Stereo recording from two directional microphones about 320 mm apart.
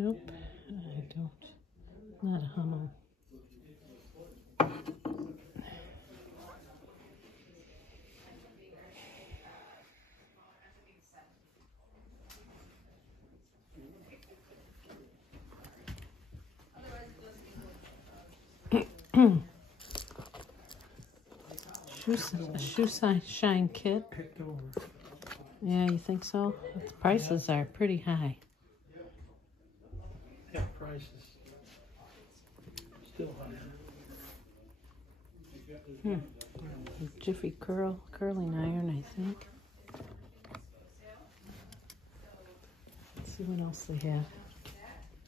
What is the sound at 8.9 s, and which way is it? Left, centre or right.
Music, centre.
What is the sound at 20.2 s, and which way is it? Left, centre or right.
Clip-clop, centre.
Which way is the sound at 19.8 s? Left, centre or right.
Centre.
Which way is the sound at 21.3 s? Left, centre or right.
Centre.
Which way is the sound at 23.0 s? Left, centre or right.
Centre.